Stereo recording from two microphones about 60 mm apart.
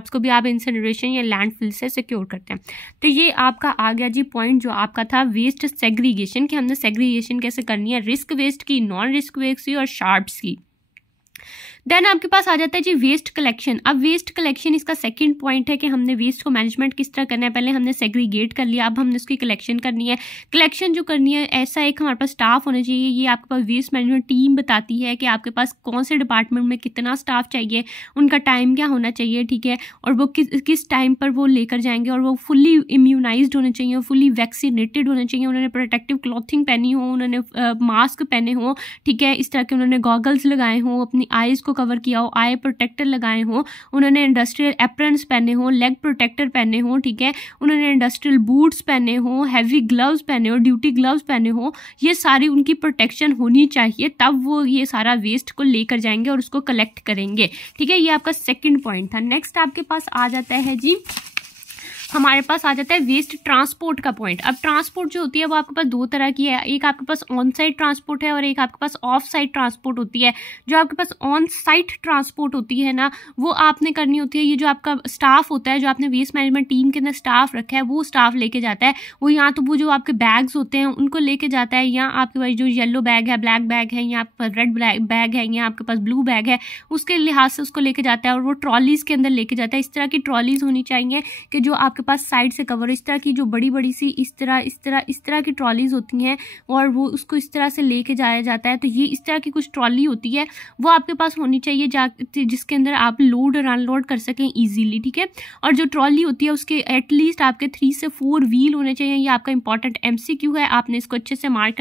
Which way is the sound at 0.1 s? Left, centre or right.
Centre.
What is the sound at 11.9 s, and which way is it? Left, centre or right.
A woman's voice, centre.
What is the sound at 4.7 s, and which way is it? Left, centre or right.
A woman's voice, left.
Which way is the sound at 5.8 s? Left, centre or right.
Centre.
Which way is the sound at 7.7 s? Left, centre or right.
Centre.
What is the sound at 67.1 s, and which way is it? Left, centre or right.
Speech, centre.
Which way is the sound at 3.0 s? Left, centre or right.
Left.